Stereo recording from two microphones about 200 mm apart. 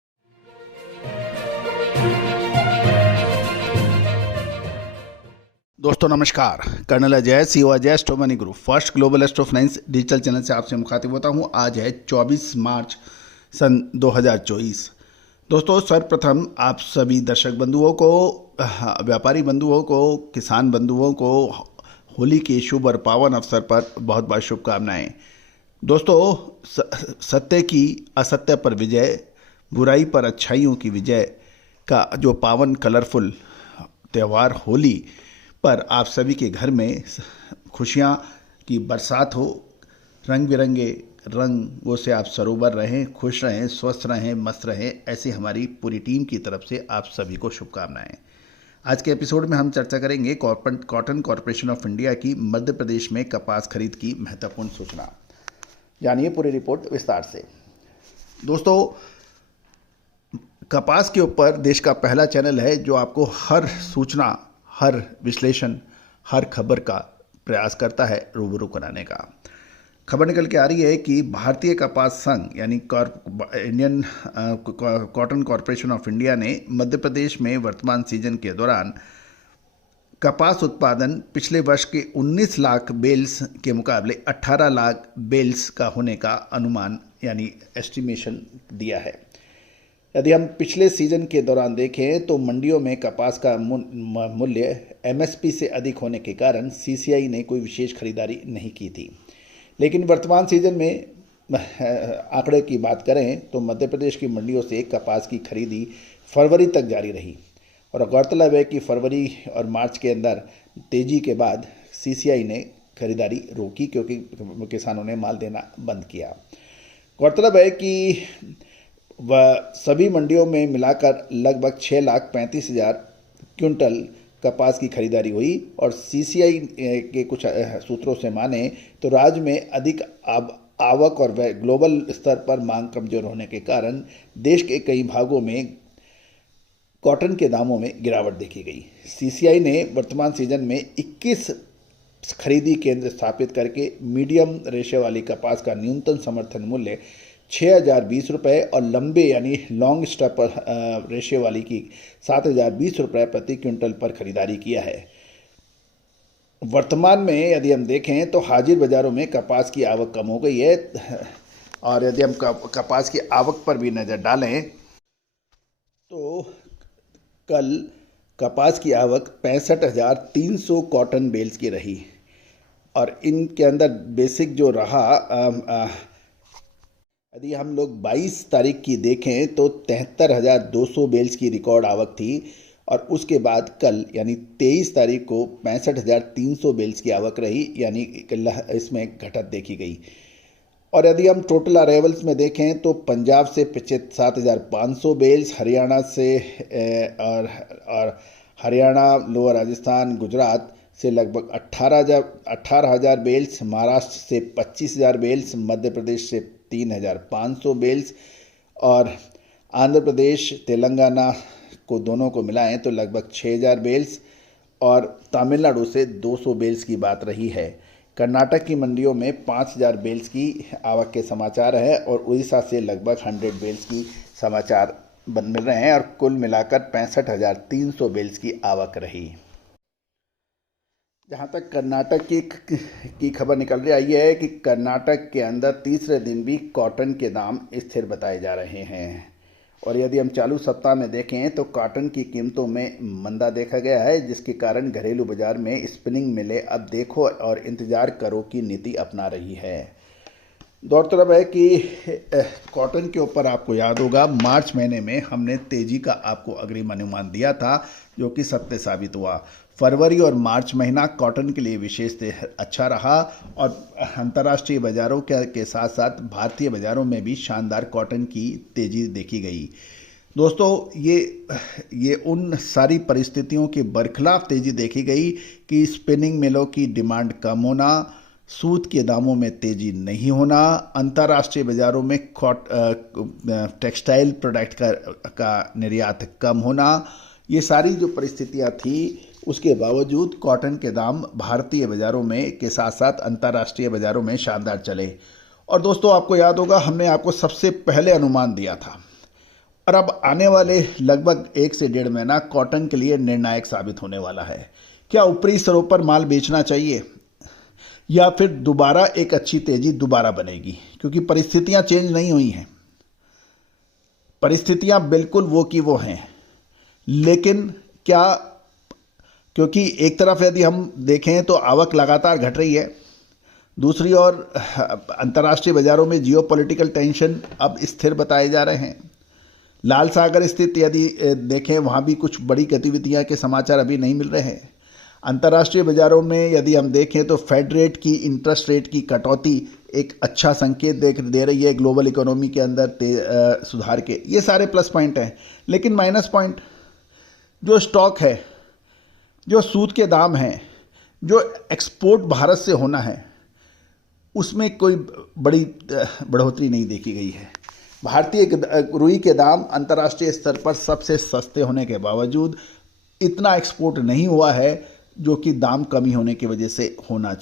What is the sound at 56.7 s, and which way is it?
Speech, 25° left (ahead or behind).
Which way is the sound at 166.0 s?
30° left (ahead or behind).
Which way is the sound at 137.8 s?
35° left (ahead or behind).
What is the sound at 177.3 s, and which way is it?
Speech, 35° left (ahead or behind).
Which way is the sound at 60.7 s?
55° left (ahead or behind).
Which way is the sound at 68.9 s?
45° left (ahead or behind).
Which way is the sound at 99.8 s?
35° left (ahead or behind).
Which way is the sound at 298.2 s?
25° left (ahead or behind).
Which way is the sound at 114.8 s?
35° left (ahead or behind).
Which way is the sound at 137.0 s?
35° left (ahead or behind).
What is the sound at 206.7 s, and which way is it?
Speech, 35° left (ahead or behind).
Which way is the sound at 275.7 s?
40° left (ahead or behind).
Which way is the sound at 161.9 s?
20° left (ahead or behind).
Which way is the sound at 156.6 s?
35° left (ahead or behind).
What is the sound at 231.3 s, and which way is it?
Speech, 30° left (ahead or behind).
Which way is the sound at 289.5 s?
30° left (ahead or behind).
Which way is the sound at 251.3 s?
30° left (ahead or behind).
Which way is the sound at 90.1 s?
30° left (ahead or behind).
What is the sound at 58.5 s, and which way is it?
A man's voice, 40° left (ahead or behind).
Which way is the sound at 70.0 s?
60° left (ahead or behind).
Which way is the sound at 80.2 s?
55° left (ahead or behind).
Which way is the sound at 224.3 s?
15° left (ahead or behind).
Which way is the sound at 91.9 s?
35° left (ahead or behind).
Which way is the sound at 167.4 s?
30° left (ahead or behind).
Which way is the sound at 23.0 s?
60° left (ahead or behind).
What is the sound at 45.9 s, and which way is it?
A man's voice, 50° left (ahead or behind).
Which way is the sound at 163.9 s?
Centre (ahead or behind).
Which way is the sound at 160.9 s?
35° left (ahead or behind).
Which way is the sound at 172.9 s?
30° left (ahead or behind).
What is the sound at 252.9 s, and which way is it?
Speech, 35° left (ahead or behind).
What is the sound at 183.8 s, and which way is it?
A man's voice, 35° left (ahead or behind).